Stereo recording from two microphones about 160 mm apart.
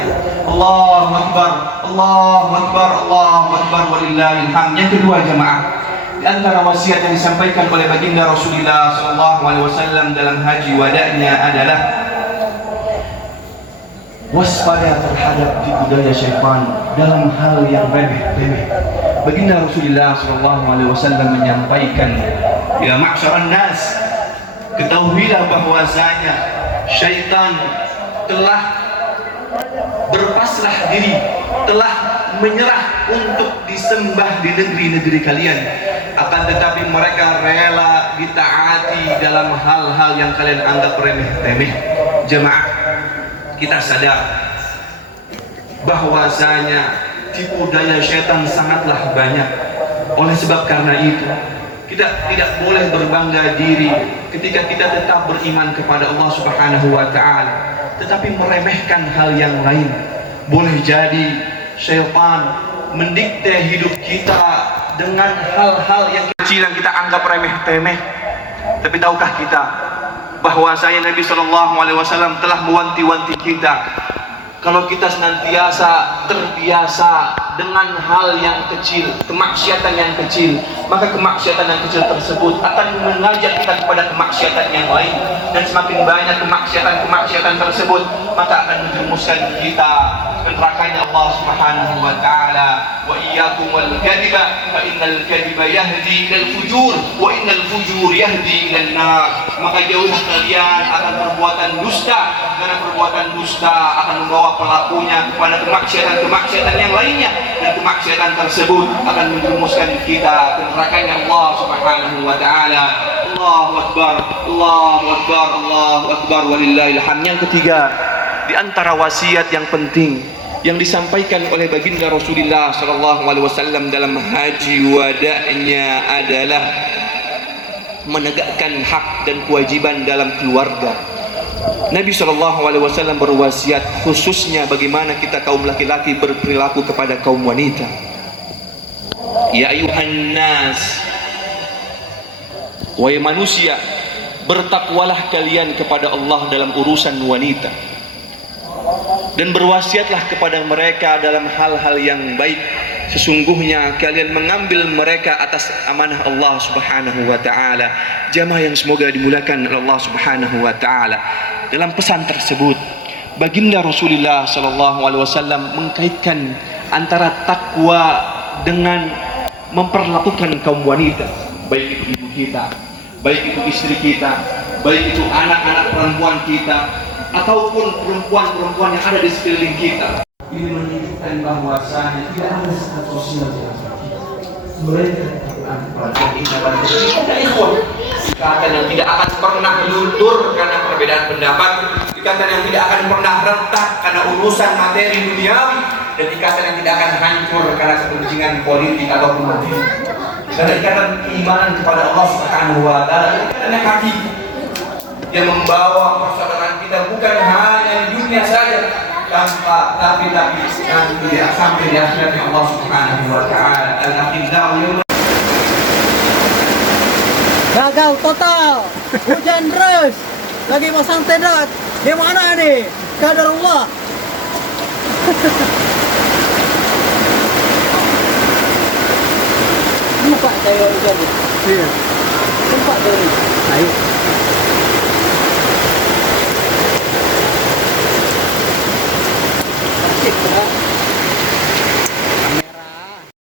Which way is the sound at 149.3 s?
50° right (ahead or behind).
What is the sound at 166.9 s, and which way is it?
Speech, 20° right (ahead or behind).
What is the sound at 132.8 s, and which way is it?
A man's voice, 20° right (ahead or behind).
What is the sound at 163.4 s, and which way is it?
A man's voice, 50° right (ahead or behind).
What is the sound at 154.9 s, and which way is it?
A man's voice, 80° right.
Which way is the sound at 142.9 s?
35° right (ahead or behind).